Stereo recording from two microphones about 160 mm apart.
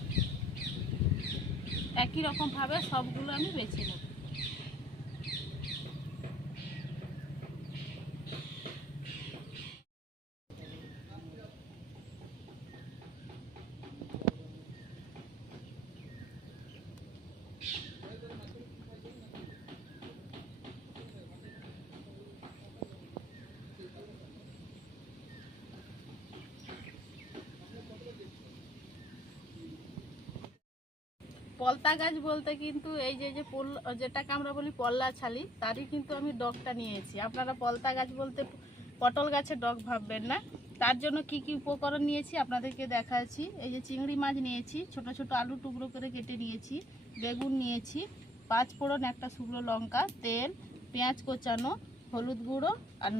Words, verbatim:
একই রকমভাবে সবগুলো আমি বেছে নেব। পলতা গাছ বলতে কিন্তু এই যে যে পোল যেটাকে আমরা বলি পল্লা ছালি, তারই কিন্তু আমি ডগটা নিয়েছি। আপনারা পলতা গাছ বলতে পটল গাছের ডগ ভাববেন না। তার জন্য কি কি উপকরণ নিয়েছি আপনাদেরকে দেখাচ্ছি। এই যে চিংড়ি মাছ নিয়েছি, ছোট ছোট আলু টুকরো করে কেটে নিয়েছি, বেগুন নিয়েছি, পাঁচ ফোড়ন, একটা শুকনো লঙ্কা, তেল, পেঁয়াজ কোচানো, হলুদ গুঁড়ো আর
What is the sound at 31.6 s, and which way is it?
A woman's voice, 30° left (ahead or behind).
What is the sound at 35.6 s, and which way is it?
Speech, 30° left (ahead or behind).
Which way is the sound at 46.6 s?
20° left (ahead or behind).